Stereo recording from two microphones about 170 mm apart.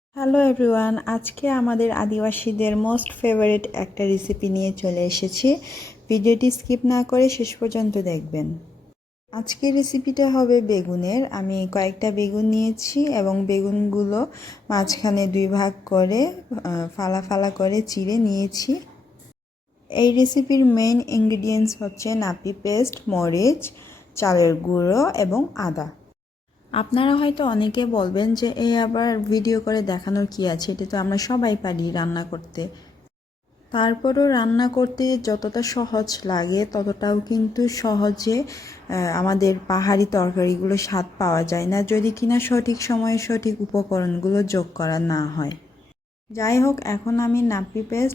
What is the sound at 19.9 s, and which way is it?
A woman's voice, 25° left (ahead or behind).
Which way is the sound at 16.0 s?
20° left (ahead or behind).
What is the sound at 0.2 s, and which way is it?
Speech, 10° left (ahead or behind).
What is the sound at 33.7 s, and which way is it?
A woman's voice, 25° left (ahead or behind).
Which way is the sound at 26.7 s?
35° left (ahead or behind).